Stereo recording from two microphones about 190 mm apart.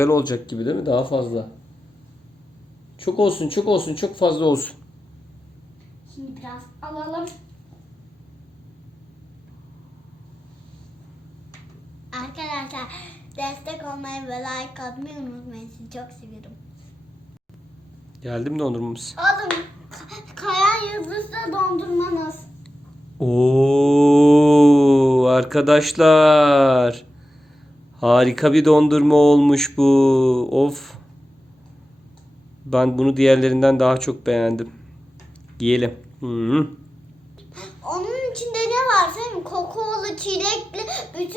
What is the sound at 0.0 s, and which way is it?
Speech, 20° left (ahead or behind).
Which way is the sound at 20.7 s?
5° left (ahead or behind).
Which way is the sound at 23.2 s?
5° left (ahead or behind).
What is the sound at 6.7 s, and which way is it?
A woman's voice, centre (ahead or behind).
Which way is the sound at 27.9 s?
Centre (ahead or behind).